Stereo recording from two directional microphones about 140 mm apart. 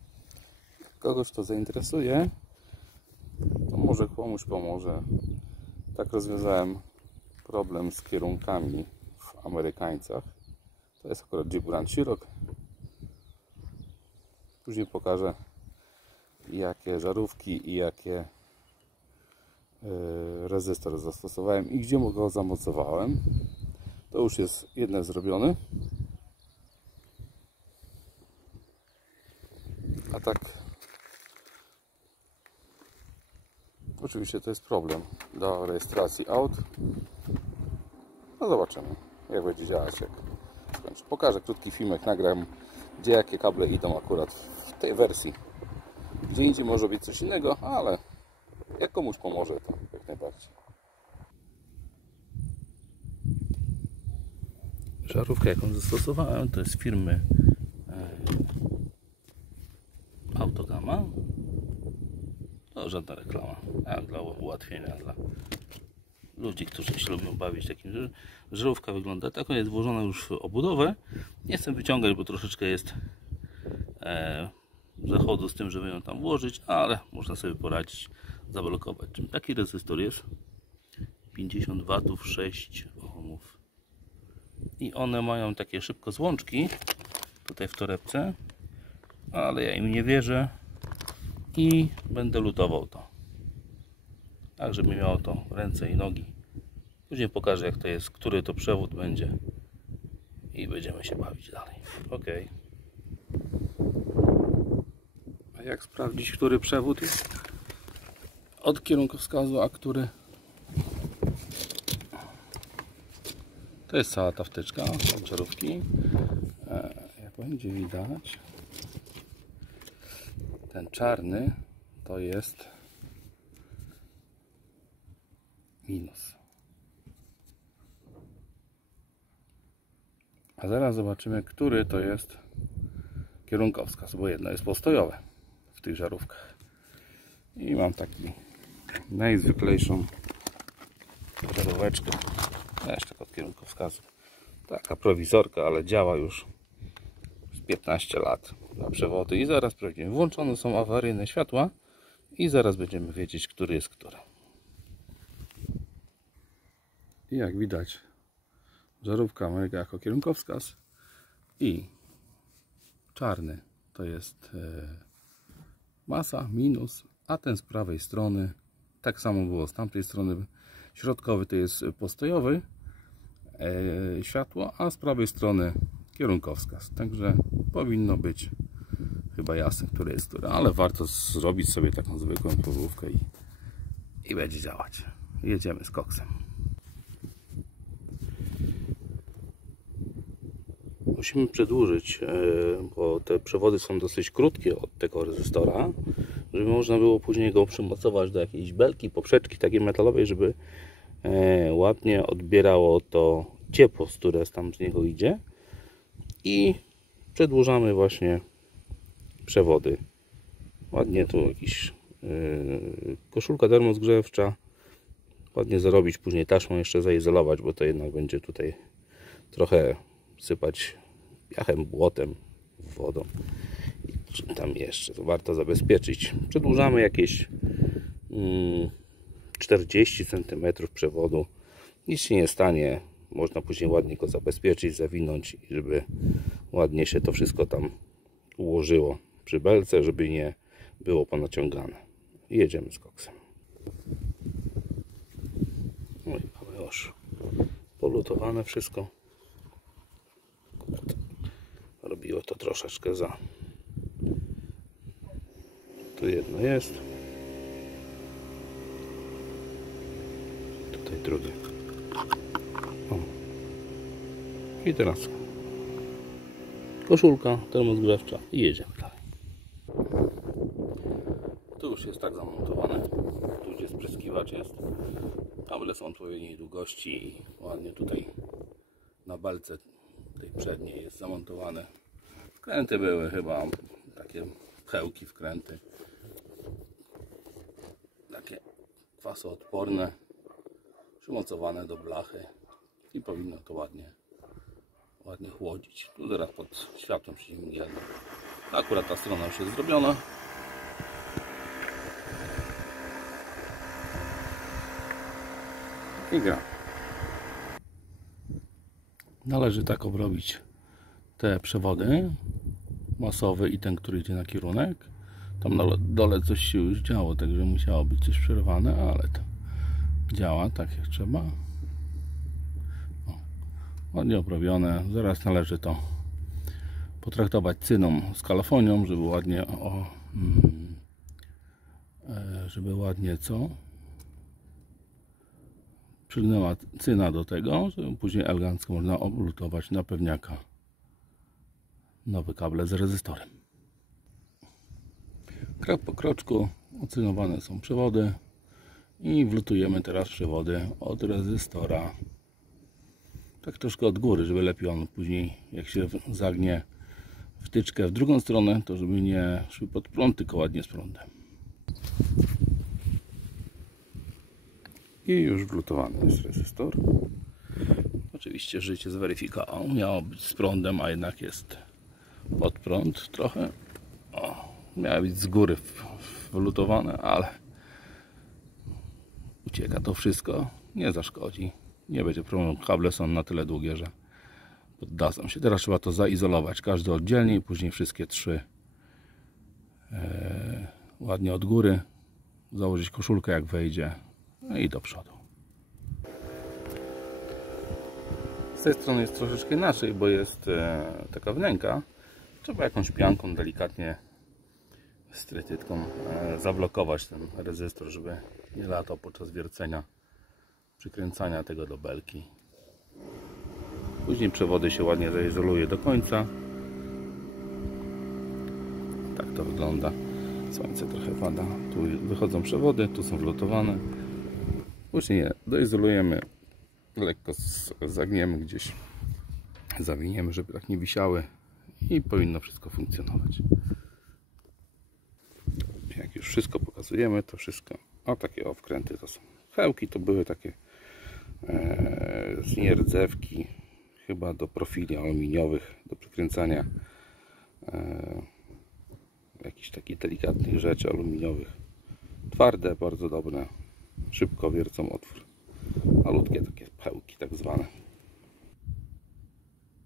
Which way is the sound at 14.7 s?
20° right (ahead or behind).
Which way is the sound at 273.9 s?
50° right (ahead or behind).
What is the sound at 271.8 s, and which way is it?
Speech, 30° right (ahead or behind).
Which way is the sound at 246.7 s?
Centre (ahead or behind).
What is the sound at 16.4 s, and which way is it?
Speech, 25° right (ahead or behind).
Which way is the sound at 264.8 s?
5° right (ahead or behind).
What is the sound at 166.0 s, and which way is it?
Speech, 15° left (ahead or behind).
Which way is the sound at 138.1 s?
20° left (ahead or behind).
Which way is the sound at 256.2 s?
Centre (ahead or behind).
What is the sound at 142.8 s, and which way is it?
Speech, 5° right (ahead or behind).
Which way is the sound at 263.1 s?
10° right (ahead or behind).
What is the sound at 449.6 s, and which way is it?
Speech, 10° left (ahead or behind).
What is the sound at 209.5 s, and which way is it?
Speech, 5° right (ahead or behind).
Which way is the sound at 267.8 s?
40° right (ahead or behind).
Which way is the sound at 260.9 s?
Centre (ahead or behind).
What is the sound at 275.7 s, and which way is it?
Speech, 45° right (ahead or behind).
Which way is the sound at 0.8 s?
25° right (ahead or behind).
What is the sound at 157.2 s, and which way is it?
Speech, 10° right (ahead or behind).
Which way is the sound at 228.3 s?
35° right (ahead or behind).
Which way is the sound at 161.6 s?
5° left (ahead or behind).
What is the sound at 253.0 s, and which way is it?
Speech, 5° left (ahead or behind).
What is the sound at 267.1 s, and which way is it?
Speech, 25° right (ahead or behind).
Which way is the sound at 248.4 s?
Centre (ahead or behind).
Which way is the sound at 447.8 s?
Centre (ahead or behind).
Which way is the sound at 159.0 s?
5° right (ahead or behind).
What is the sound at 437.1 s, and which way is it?
Speech, 5° right (ahead or behind).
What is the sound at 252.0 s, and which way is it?
Speech, 5° left (ahead or behind).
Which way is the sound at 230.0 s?
15° right (ahead or behind).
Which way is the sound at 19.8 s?
25° right (ahead or behind).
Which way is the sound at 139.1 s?
15° right (ahead or behind).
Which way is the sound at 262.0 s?
30° right (ahead or behind).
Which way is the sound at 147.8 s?
5° right (ahead or behind).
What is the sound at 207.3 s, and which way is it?
Speech, centre (ahead or behind).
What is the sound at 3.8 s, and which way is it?
Speech, 20° right (ahead or behind).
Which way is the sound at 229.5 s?
20° right (ahead or behind).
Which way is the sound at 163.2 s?
5° left (ahead or behind).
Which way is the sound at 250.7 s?
5° left (ahead or behind).